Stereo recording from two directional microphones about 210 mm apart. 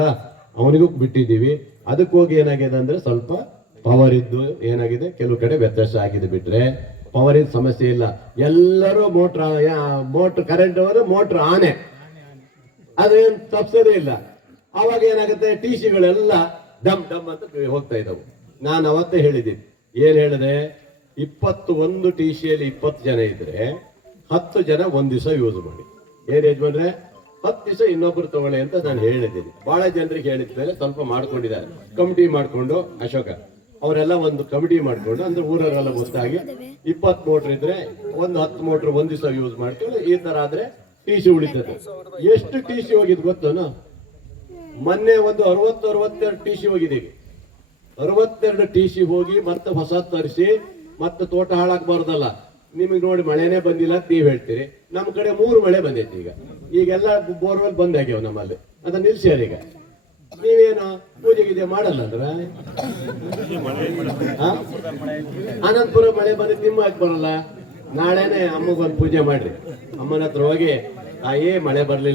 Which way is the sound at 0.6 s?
65° right (ahead or behind).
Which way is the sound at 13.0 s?
65° right (ahead or behind).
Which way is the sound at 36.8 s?
65° right (ahead or behind).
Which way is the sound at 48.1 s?
65° right (ahead or behind).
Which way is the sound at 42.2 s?
65° right (ahead or behind).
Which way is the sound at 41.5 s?
35° left (ahead or behind).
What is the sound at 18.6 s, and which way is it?
A man's voice, 65° right (ahead or behind).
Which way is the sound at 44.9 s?
65° right (ahead or behind).